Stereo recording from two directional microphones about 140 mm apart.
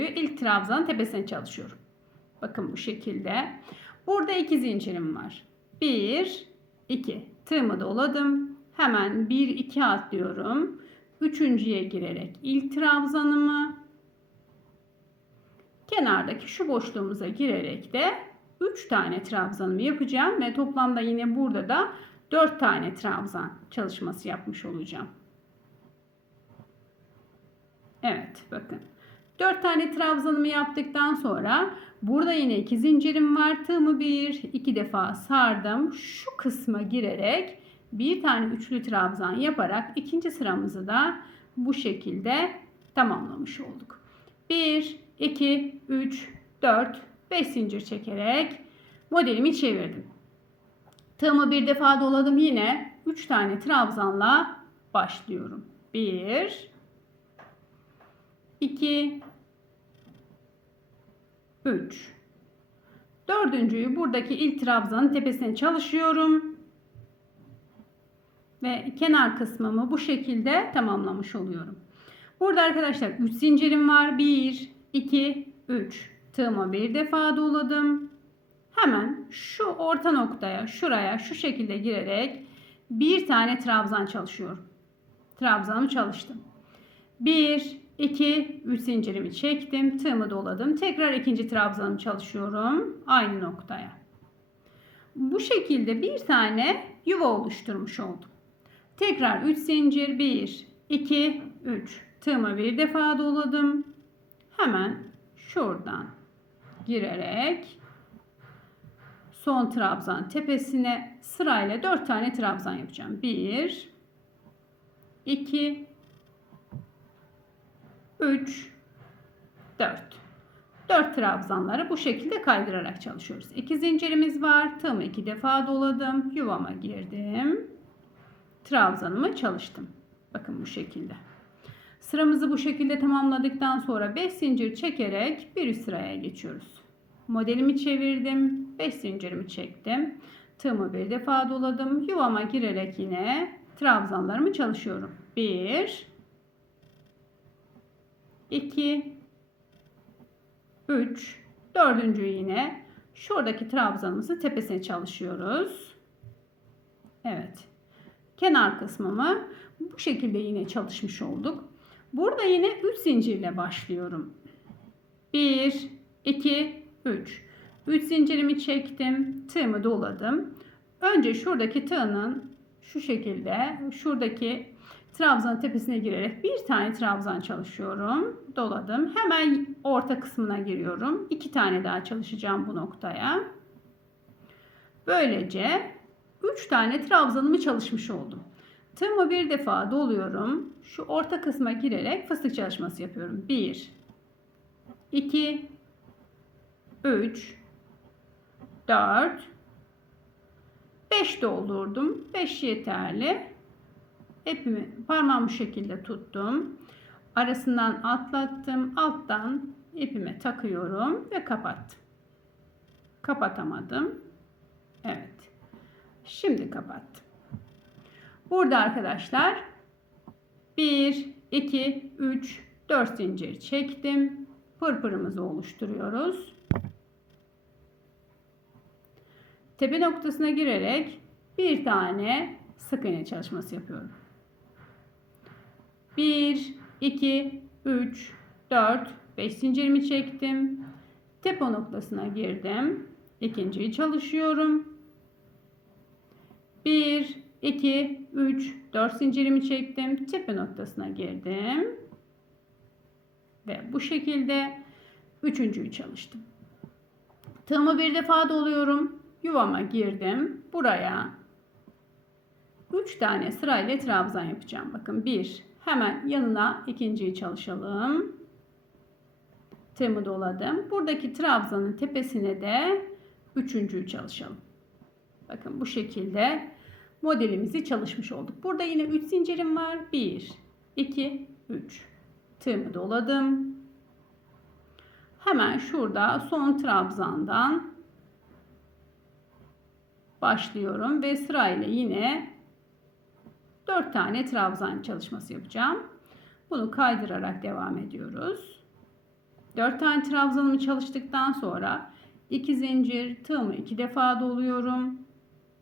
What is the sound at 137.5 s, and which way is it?
A woman's voice, 30° left (ahead or behind).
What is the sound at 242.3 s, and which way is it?
Speech, 30° left (ahead or behind).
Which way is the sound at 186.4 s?
25° left (ahead or behind).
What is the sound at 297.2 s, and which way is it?
A woman's voice, 30° left (ahead or behind).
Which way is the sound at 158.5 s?
25° left (ahead or behind).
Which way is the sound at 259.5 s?
30° left (ahead or behind).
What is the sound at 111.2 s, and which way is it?
A woman's voice, 30° left (ahead or behind).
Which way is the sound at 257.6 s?
30° left (ahead or behind).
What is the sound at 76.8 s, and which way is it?
A woman's voice, 30° left (ahead or behind).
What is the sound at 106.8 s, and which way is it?
A woman's voice, 35° left (ahead or behind).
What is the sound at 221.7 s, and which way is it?
A woman's voice, 30° left (ahead or behind).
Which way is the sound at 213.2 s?
25° left (ahead or behind).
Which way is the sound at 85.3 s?
25° left (ahead or behind).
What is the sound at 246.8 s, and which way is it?
A woman's voice, 30° left (ahead or behind).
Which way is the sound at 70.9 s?
25° left (ahead or behind).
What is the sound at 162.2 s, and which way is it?
A woman's voice, 30° left (ahead or behind).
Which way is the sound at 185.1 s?
25° left (ahead or behind).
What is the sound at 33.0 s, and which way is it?
Speech, 30° left (ahead or behind).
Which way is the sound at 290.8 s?
25° left (ahead or behind).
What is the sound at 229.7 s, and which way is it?
A woman's voice, 30° left (ahead or behind).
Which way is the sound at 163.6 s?
25° left (ahead or behind).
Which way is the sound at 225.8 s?
25° left (ahead or behind).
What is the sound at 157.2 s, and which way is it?
Speech, 30° left (ahead or behind).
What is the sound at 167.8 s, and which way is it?
A woman's voice, 35° left (ahead or behind).